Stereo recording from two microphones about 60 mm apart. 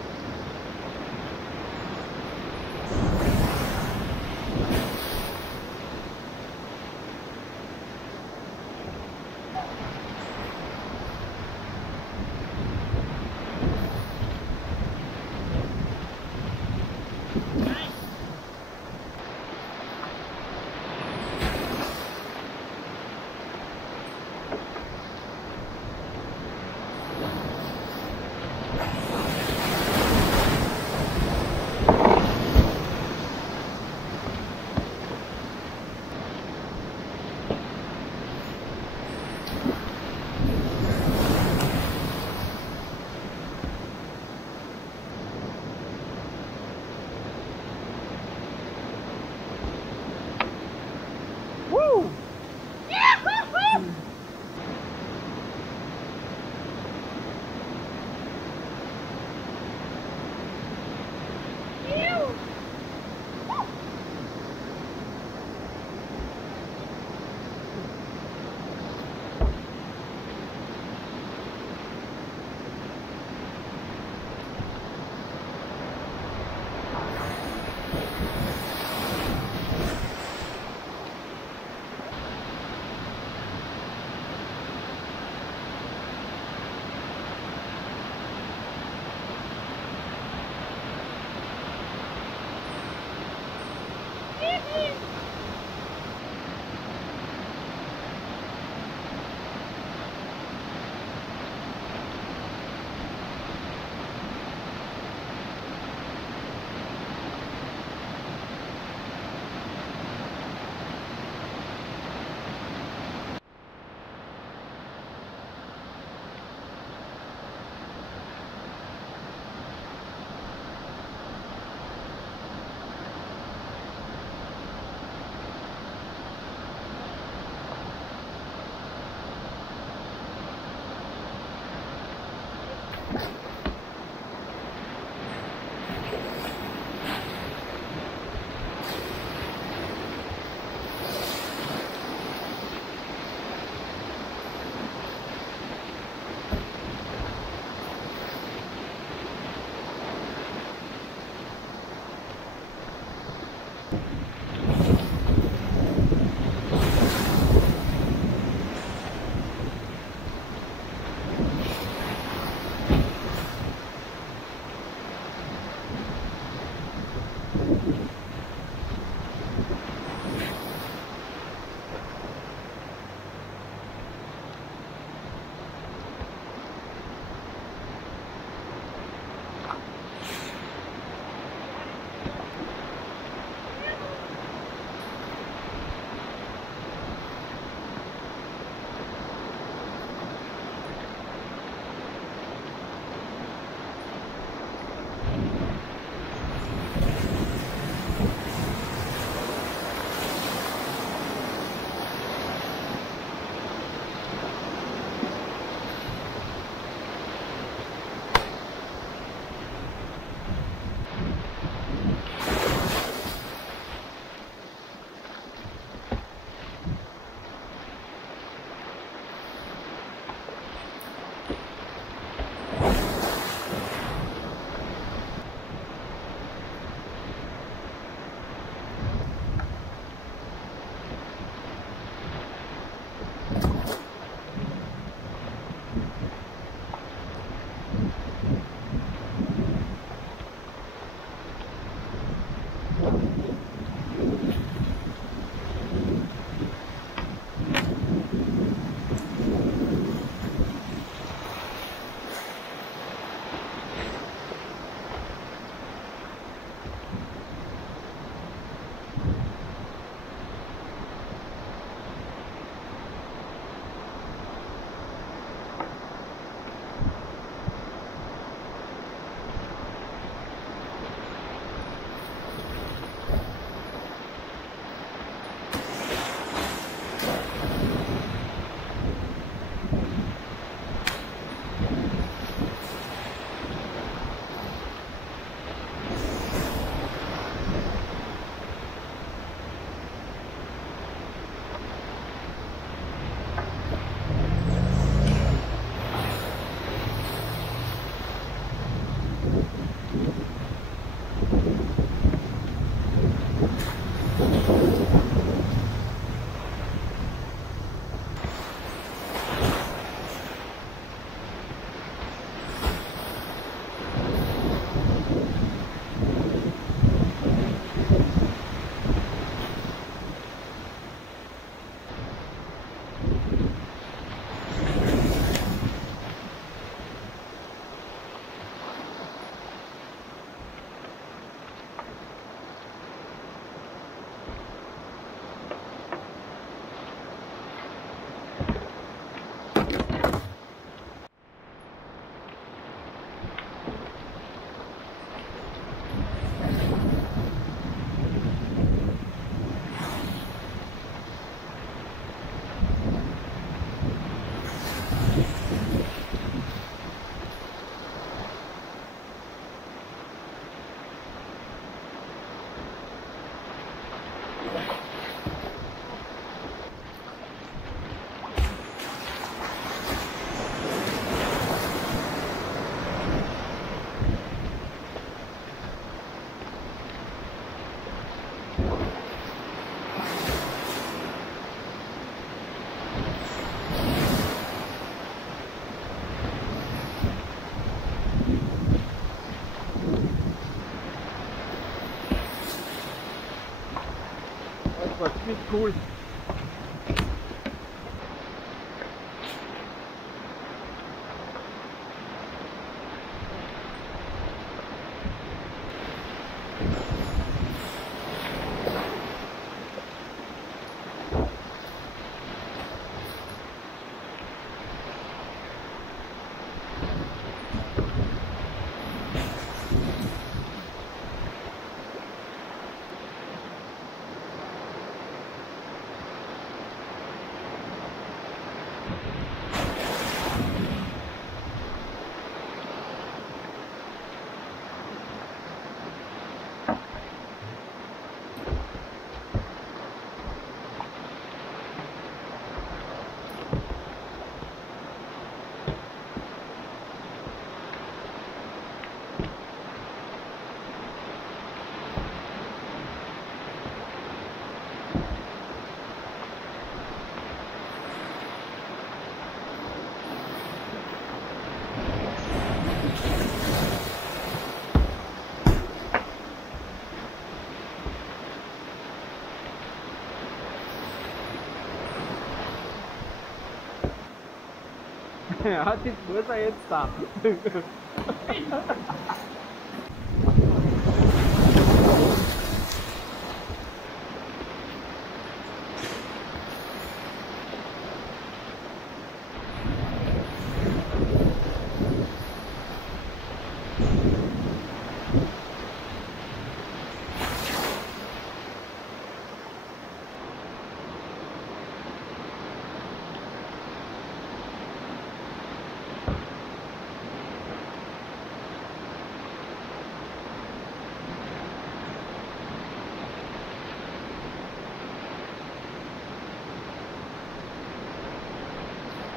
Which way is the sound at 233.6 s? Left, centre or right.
Left.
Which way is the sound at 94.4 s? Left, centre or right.
Centre.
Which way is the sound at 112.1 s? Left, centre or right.
Centre.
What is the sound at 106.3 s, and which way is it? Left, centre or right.
Waves, centre.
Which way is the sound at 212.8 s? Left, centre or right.
Left.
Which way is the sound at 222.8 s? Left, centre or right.
Left.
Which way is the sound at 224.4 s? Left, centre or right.
Left.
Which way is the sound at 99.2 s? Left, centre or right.
Centre.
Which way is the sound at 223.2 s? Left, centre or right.
Left.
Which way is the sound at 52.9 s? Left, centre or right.
Centre.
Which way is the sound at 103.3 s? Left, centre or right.
Centre.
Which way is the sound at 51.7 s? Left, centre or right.
Centre.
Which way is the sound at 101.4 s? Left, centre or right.
Centre.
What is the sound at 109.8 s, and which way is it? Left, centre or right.
Waves, centre.